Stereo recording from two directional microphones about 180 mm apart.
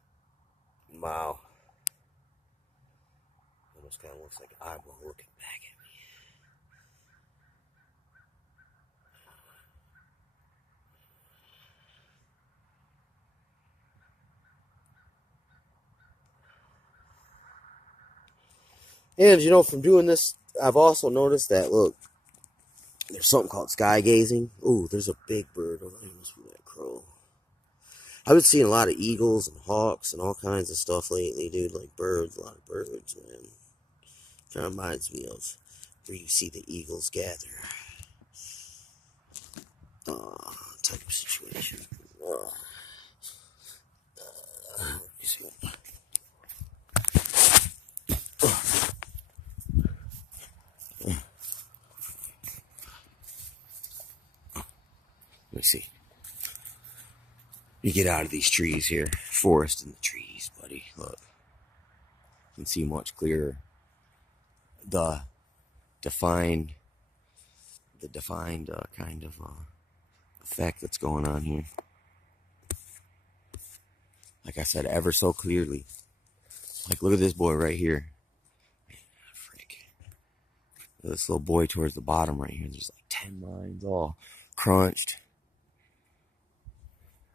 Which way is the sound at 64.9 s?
Centre (ahead or behind).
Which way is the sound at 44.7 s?
20° left (ahead or behind).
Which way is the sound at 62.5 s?
5° left (ahead or behind).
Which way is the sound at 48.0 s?
20° left (ahead or behind).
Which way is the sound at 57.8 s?
Centre (ahead or behind).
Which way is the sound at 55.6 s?
15° right (ahead or behind).